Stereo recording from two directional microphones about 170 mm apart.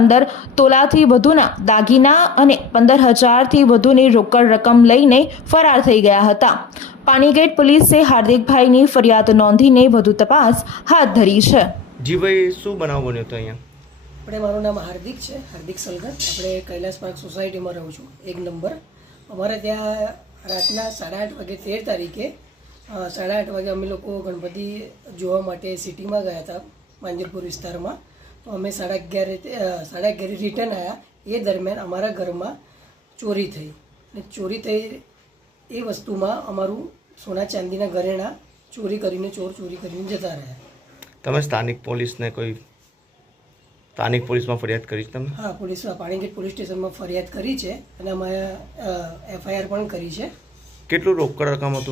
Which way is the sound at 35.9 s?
15° right (ahead or behind).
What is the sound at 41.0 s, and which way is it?
A man's voice, 10° right (ahead or behind).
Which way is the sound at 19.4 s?
40° right (ahead or behind).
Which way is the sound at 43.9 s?
10° right (ahead or behind).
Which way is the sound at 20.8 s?
15° right (ahead or behind).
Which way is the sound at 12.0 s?
5° right (ahead or behind).